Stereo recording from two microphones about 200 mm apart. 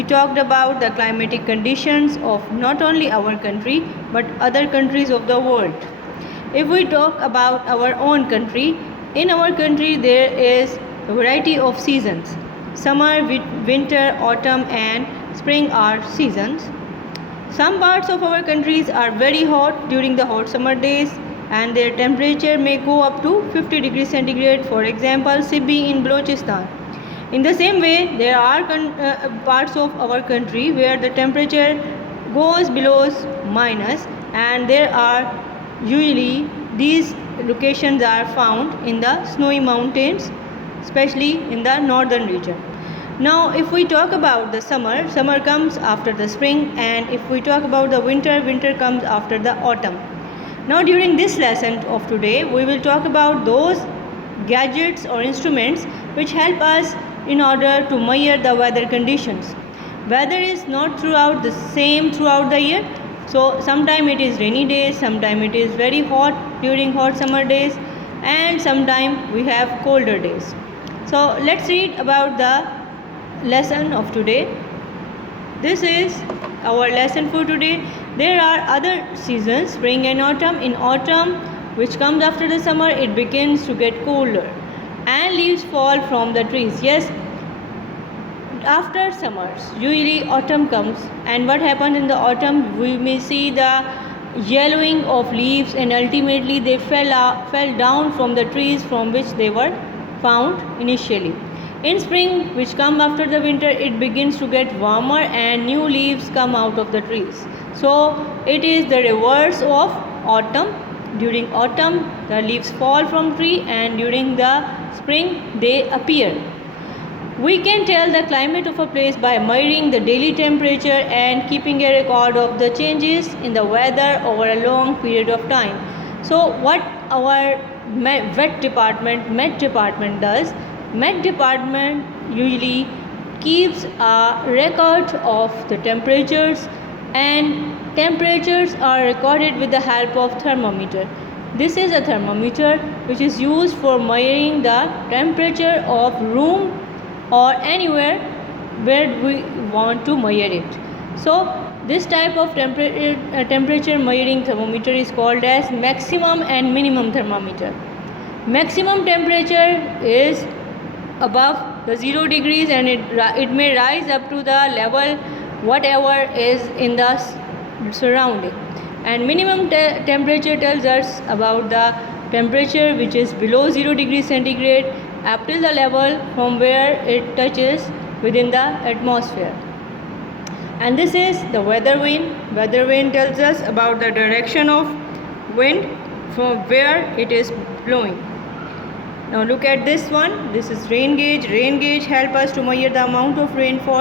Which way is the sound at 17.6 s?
40° left (ahead or behind).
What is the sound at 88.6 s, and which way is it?
A woman's voice, 30° left (ahead or behind).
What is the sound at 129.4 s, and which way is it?
A woman's voice, 35° left (ahead or behind).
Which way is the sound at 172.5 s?
35° left (ahead or behind).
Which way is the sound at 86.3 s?
30° left (ahead or behind).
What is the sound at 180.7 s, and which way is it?
Speech, 35° left (ahead or behind).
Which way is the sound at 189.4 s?
45° left (ahead or behind).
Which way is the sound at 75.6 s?
40° left (ahead or behind).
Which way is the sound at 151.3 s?
30° left (ahead or behind).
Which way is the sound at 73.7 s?
35° left (ahead or behind).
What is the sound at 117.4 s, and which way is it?
A woman's voice, 35° left (ahead or behind).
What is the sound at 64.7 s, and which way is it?
A woman's voice, 35° left (ahead or behind).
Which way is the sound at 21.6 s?
40° left (ahead or behind).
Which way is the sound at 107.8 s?
30° left (ahead or behind).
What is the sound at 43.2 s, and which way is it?
A woman's voice, 40° left (ahead or behind).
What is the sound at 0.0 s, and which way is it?
A woman's voice, 35° left (ahead or behind).